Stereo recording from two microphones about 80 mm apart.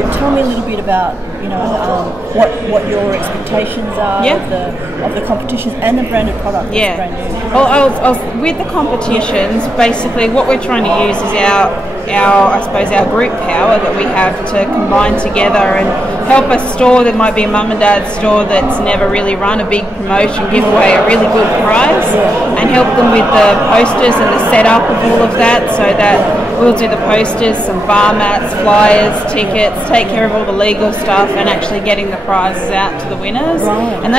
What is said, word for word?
Tell me a little bit about, you know, um, what what your expectations are yeah. of the of the competitions and the branded product. Yeah. Brand new. Well, of, of, with the competitions, basically what we're trying to use is our our I suppose our group power that we have to combine together and help a store that might be a mum and dad store that's never really run a big promotion, give away a really good prize, yeah. and help them with the posters and the setup of all of that, so that we'll do the posters, some bar mats, flyers, tickets, take care of all the legal stuff and actually getting the prizes out to the winners. Right. And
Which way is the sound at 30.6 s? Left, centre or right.
Centre.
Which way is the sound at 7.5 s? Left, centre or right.
Centre.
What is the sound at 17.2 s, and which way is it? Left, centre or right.
A man's voice, centre.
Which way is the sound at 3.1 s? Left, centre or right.
Right.